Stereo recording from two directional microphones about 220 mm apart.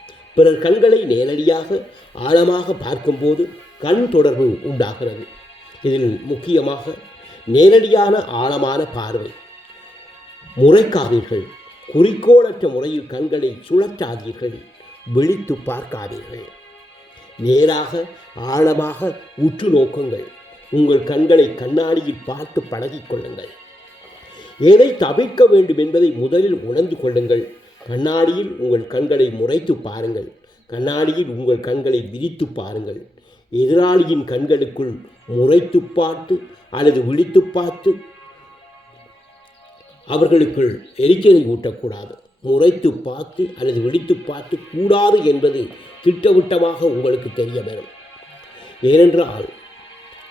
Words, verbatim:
பிறர் கண்களை நேரடியாக ஆழமாக பார்க்கும்போது கண் தொடர்பு உண்டாகிறது. இதில் முக்கியமாக நேரடியான ஆழமான பார்வை. முறைக்காதீர்கள். குறிக்கோளற்ற முறையில் கண்களை சுழற்றாதீர்கள். விழித்து பார்க்காதீர்கள். நேராக ஆழமாக உற்று நோக்குங்கள். உங்கள் கண்களை கண்ணாடியில் பார்த்து பழகிக் கொள்ளுங்கள். எதை தவிர்க்க வேண்டும் என்பதை முதலில் உணர்ந்து கொள்ளுங்கள். கண்ணாடியில் உங்கள் கண்களை முறைத்து பாருங்கள். கண்ணாடியில் உங்கள் கண்களை விரித்து பாருங்கள். எதிராளியின் கண்களுக்குள் முறைத்து பார்த்து அல்லது விழித்து பார்த்து அவர்களுக்குள் எரிச்சலை ஊட்டக்கூடாது. முறைத்து பார்த்து அல்லது விழித்து பார்த்து கூடாது என்பது திட்டவட்டமாக உங்களுக்கு தெரிய வரும். ஏனென்றால்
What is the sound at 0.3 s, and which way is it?
A man's voice, 25° left (ahead or behind).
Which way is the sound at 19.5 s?
20° left (ahead or behind).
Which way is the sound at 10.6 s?
20° left (ahead or behind).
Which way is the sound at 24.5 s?
20° left (ahead or behind).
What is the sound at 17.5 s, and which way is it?
A man's voice, 20° left (ahead or behind).